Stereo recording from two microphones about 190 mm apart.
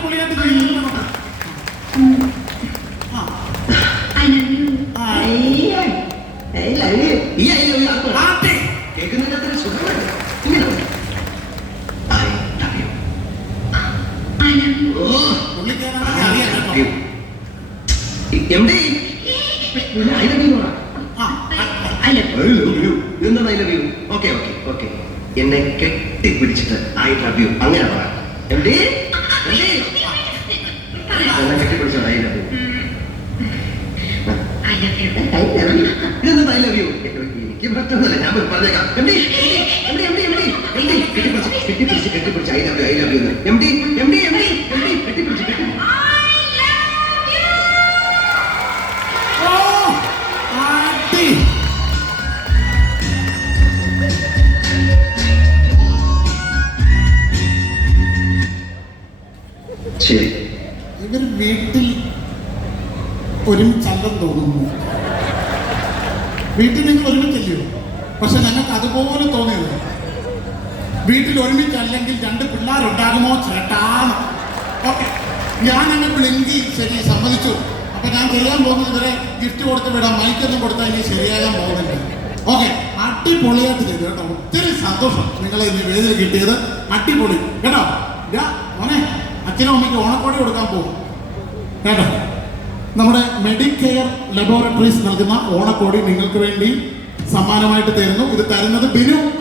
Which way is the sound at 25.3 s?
10° left (ahead or behind).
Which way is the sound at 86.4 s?
15° left (ahead or behind).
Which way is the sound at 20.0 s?
10° left (ahead or behind).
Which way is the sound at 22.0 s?
10° left (ahead or behind).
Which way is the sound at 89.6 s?
15° left (ahead or behind).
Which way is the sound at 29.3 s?
10° left (ahead or behind).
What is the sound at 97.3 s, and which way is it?
A man's voice, 10° left (ahead or behind).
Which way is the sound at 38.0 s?
10° left (ahead or behind).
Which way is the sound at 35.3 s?
10° left (ahead or behind).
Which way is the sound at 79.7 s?
20° left (ahead or behind).